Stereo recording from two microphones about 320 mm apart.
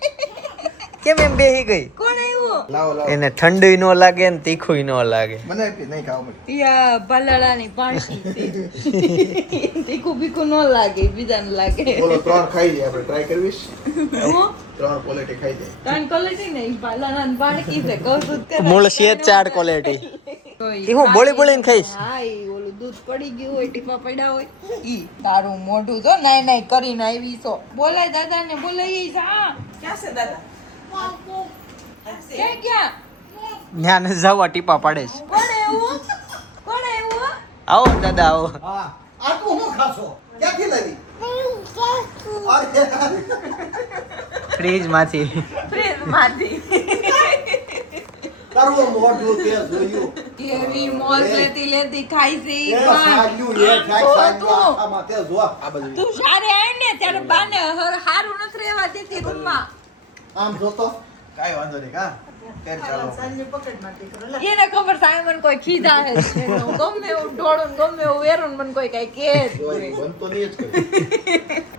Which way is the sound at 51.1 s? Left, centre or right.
Centre.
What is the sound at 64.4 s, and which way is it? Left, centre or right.
A woman's voice, left.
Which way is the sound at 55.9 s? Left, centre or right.
Left.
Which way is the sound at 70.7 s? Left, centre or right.
Left.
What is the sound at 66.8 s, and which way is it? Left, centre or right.
A woman's voice, centre.